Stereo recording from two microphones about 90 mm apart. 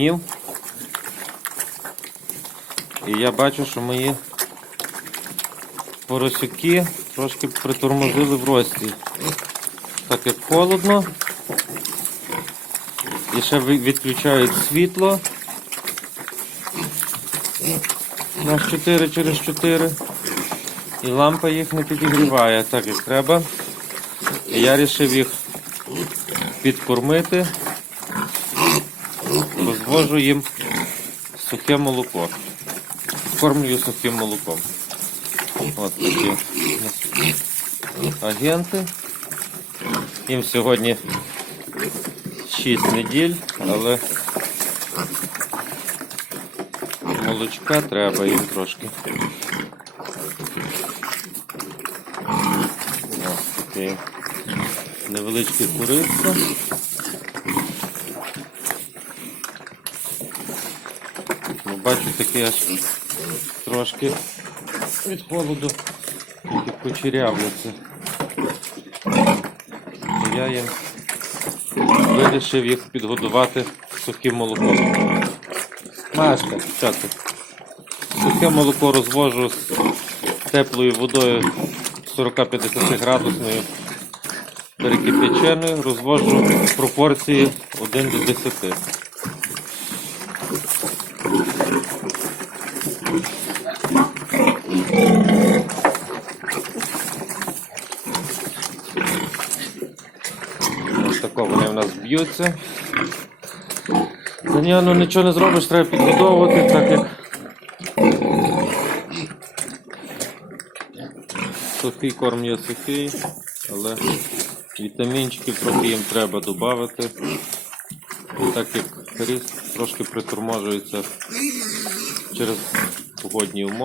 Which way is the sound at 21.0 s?
5° left (ahead or behind).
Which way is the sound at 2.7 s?
5° left (ahead or behind).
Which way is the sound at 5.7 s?
5° left (ahead or behind).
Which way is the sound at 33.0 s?
25° left (ahead or behind).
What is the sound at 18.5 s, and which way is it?
Speech, 5° left (ahead or behind).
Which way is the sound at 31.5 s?
5° left (ahead or behind).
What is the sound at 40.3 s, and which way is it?
Speech, 10° left (ahead or behind).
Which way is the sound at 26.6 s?
5° left (ahead or behind).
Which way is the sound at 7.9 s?
5° right (ahead or behind).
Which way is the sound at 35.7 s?
Centre (ahead or behind).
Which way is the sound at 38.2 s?
10° left (ahead or behind).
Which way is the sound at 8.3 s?
5° left (ahead or behind).